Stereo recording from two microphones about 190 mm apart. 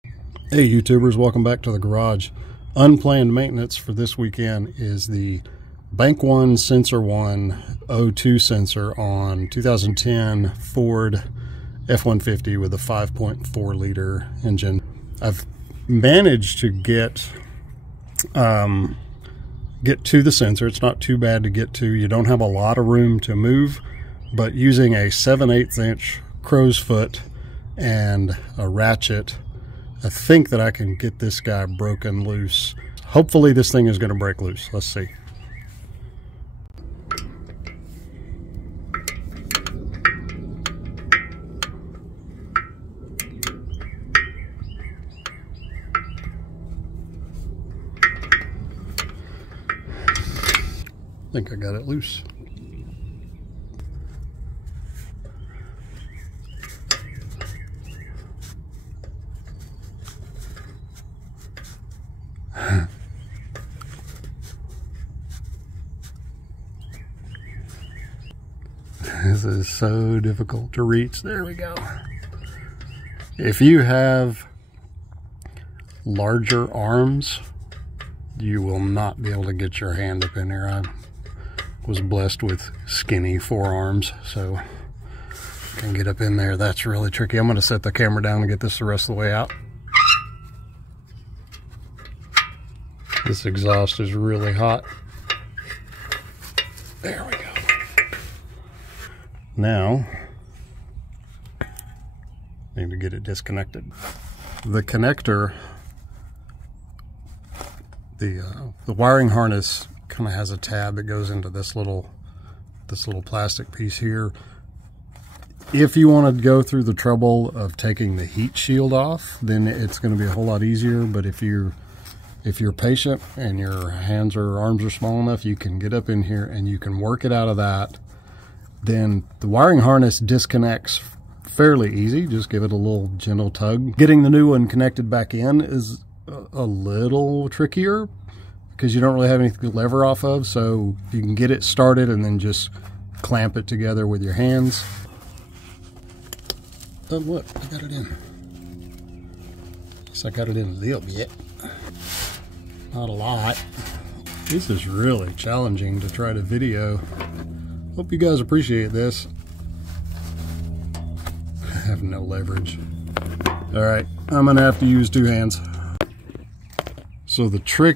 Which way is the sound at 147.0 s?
30° right (ahead or behind).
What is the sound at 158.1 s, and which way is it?
Speech, 35° right (ahead or behind).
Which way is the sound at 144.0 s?
10° right (ahead or behind).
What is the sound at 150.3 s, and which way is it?
Speech, 35° right (ahead or behind).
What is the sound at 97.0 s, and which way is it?
Stir, 5° right (ahead or behind).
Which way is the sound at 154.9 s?
30° right (ahead or behind).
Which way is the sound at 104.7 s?
15° right (ahead or behind).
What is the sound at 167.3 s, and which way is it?
Speech, 30° right (ahead or behind).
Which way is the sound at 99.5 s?
5° right (ahead or behind).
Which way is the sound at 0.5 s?
30° right (ahead or behind).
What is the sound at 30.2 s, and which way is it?
Speech, 20° right (ahead or behind).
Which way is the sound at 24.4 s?
20° right (ahead or behind).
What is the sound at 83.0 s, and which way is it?
Speech, 5° left (ahead or behind).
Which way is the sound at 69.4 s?
10° left (ahead or behind).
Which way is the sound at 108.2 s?
10° right (ahead or behind).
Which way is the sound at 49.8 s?
15° left (ahead or behind).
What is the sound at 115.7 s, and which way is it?
Speech, 15° right (ahead or behind).